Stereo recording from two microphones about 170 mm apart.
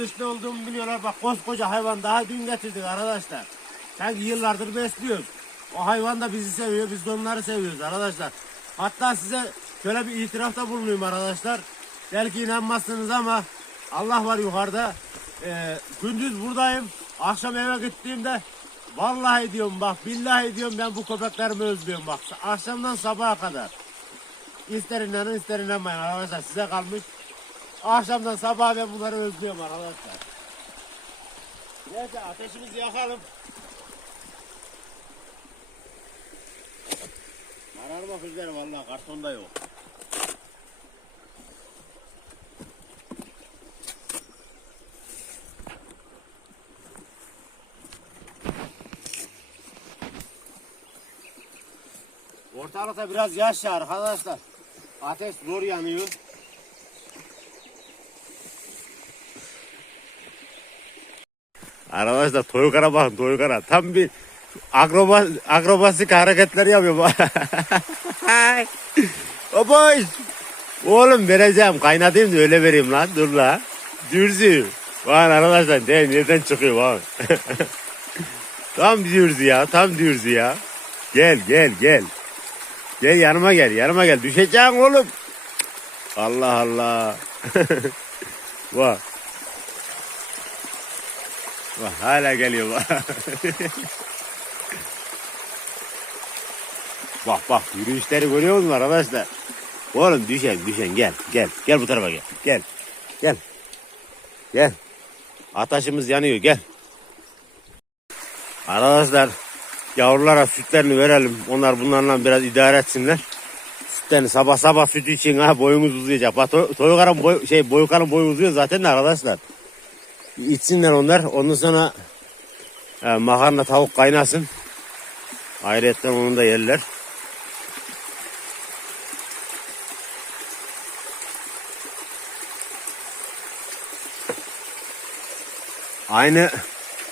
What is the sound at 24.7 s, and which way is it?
Speech, 20° left (ahead or behind).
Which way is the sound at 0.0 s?
10° left (ahead or behind).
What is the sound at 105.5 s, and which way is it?
A man's voice, 10° left (ahead or behind).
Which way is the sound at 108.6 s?
10° left (ahead or behind).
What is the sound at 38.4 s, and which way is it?
Speech, 60° right (ahead or behind).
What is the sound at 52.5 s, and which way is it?
Speech, 20° right (ahead or behind).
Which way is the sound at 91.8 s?
5° left (ahead or behind).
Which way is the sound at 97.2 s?
10° left (ahead or behind).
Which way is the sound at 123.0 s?
10° left (ahead or behind).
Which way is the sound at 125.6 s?
10° left (ahead or behind).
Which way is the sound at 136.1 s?
10° left (ahead or behind).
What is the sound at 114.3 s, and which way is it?
A man's voice, 15° left (ahead or behind).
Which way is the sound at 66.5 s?
15° left (ahead or behind).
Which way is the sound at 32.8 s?
45° right (ahead or behind).